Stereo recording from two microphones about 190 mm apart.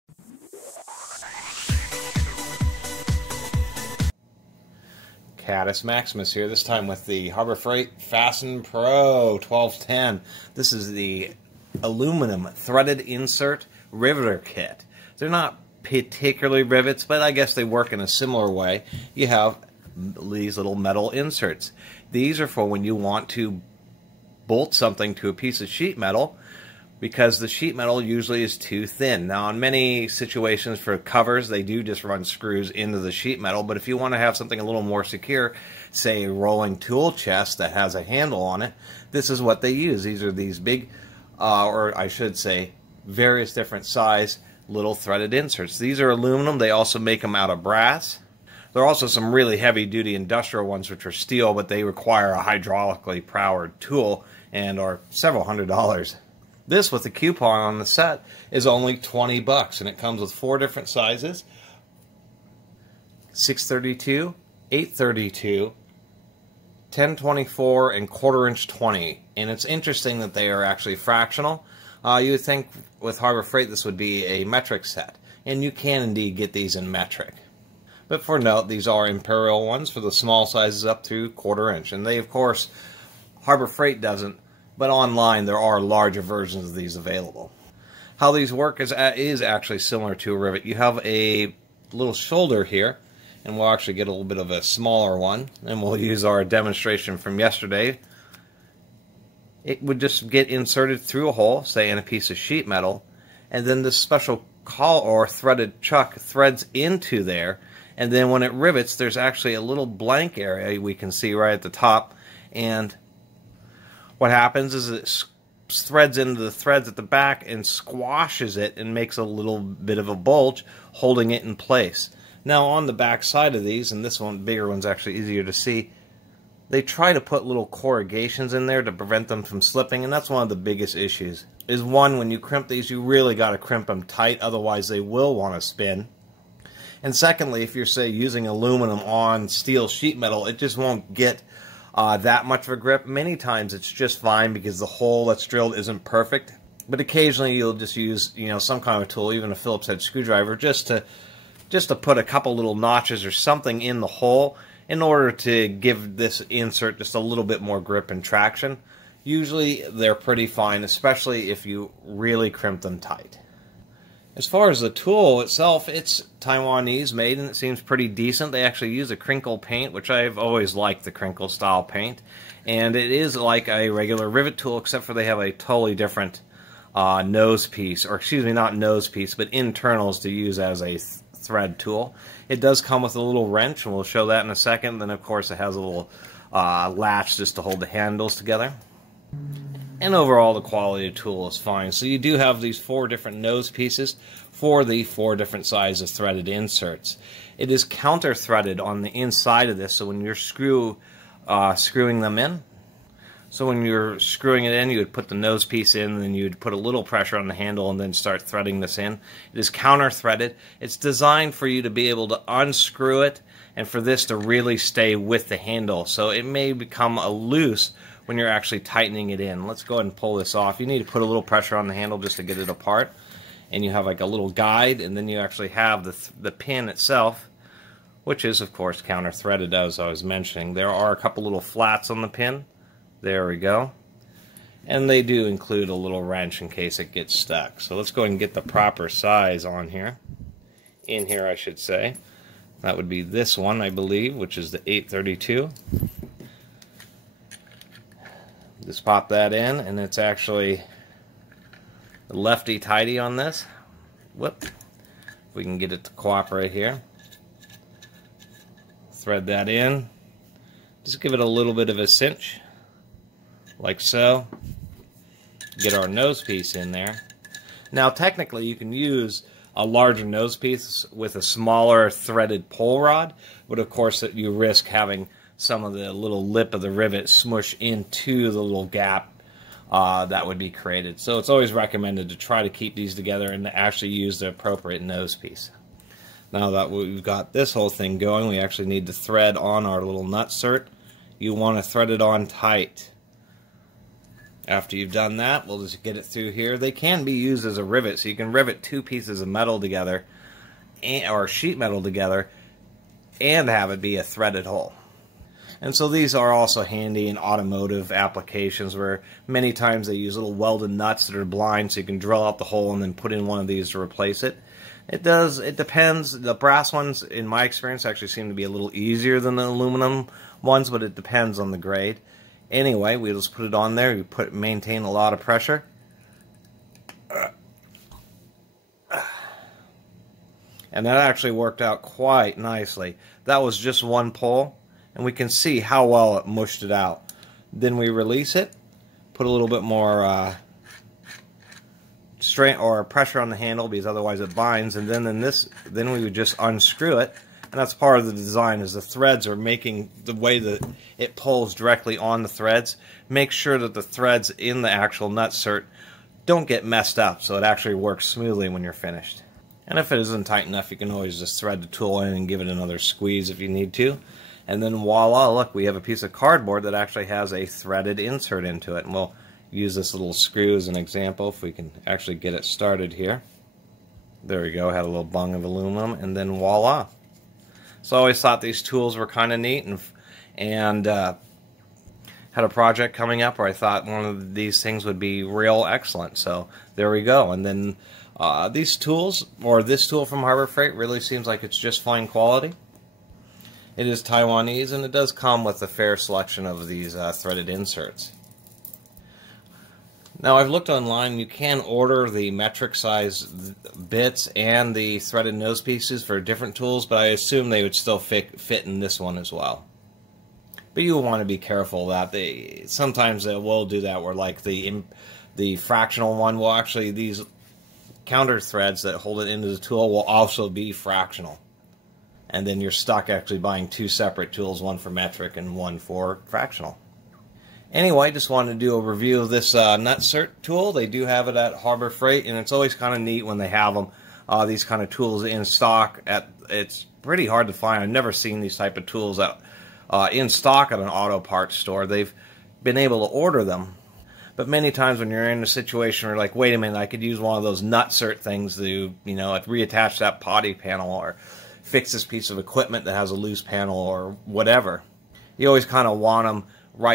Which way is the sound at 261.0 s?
35° right (ahead or behind).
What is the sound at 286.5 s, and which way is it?
Speech, 30° right (ahead or behind).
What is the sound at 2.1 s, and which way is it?
Music, centre (ahead or behind).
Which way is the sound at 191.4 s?
25° right (ahead or behind).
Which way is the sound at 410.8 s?
20° right (ahead or behind).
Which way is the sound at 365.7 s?
15° right (ahead or behind).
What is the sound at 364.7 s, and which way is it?
Speech, 25° right (ahead or behind).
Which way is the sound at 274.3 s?
25° right (ahead or behind).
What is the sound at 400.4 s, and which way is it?
Speech, 25° right (ahead or behind).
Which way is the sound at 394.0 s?
30° right (ahead or behind).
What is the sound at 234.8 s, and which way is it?
Speech, 25° right (ahead or behind).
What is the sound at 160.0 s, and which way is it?
Speech, 35° right (ahead or behind).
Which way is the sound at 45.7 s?
5° right (ahead or behind).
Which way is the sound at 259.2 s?
30° right (ahead or behind).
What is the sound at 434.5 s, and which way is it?
Speech, 15° right (ahead or behind).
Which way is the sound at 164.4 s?
30° right (ahead or behind).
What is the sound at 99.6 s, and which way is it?
Speech, 10° right (ahead or behind).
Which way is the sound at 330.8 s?
20° right (ahead or behind).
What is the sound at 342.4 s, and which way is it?
Speech, 15° right (ahead or behind).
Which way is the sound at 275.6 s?
5° right (ahead or behind).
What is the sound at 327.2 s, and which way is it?
Burping, 20° right (ahead or behind).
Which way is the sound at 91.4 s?
15° right (ahead or behind).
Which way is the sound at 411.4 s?
30° right (ahead or behind).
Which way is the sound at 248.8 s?
20° right (ahead or behind).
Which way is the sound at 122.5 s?
30° right (ahead or behind).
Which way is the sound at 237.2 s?
30° right (ahead or behind).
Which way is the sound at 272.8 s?
25° right (ahead or behind).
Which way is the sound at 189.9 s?
10° right (ahead or behind).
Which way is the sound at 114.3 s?
5° right (ahead or behind).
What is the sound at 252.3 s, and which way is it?
Speech, 10° right (ahead or behind).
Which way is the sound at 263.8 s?
40° right (ahead or behind).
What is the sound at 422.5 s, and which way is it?
Speech, 25° right (ahead or behind).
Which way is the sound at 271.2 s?
5° right (ahead or behind).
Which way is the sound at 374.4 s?
15° right (ahead or behind).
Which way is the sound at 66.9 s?
20° right (ahead or behind).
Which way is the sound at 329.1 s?
20° right (ahead or behind).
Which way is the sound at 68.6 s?
20° right (ahead or behind).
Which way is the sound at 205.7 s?
10° right (ahead or behind).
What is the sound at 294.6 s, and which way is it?
Speech, 35° right (ahead or behind).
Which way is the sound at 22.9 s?
5° right (ahead or behind).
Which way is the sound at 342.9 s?
15° right (ahead or behind).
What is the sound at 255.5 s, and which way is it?
Speech, 15° right (ahead or behind).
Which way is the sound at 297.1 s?
15° right (ahead or behind).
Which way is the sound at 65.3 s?
35° right (ahead or behind).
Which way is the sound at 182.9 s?
25° right (ahead or behind).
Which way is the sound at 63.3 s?
15° right (ahead or behind).